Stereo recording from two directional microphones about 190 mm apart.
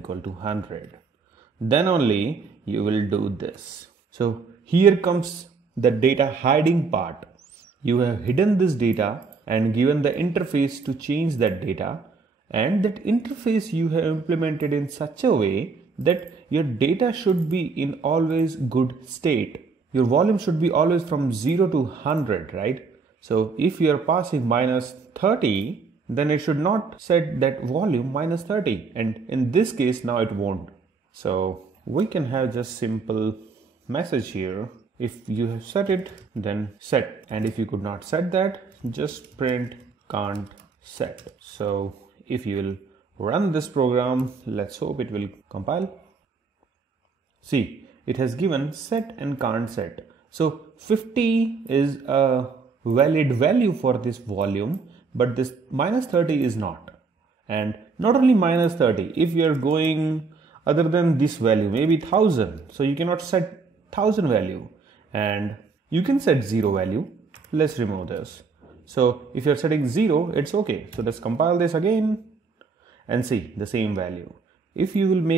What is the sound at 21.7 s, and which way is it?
Speech, 50° right (ahead or behind).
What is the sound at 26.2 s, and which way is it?
Speech, 30° right (ahead or behind).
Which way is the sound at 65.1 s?
40° right (ahead or behind).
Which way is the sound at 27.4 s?
50° right (ahead or behind).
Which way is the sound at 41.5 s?
25° right (ahead or behind).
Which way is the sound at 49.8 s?
25° right (ahead or behind).